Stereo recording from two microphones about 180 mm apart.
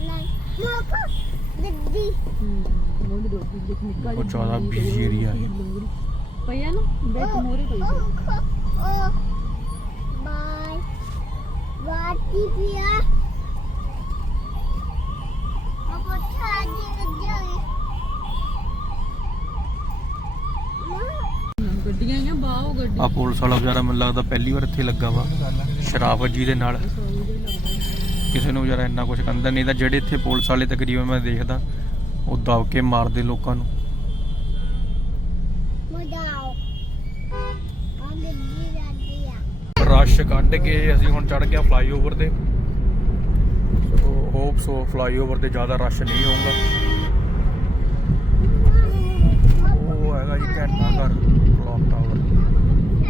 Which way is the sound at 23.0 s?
20° right (ahead or behind).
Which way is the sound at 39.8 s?
5° right (ahead or behind).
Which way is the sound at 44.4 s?
20° right (ahead or behind).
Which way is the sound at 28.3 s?
Centre (ahead or behind).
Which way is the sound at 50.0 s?
15° right (ahead or behind).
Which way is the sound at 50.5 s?
15° right (ahead or behind).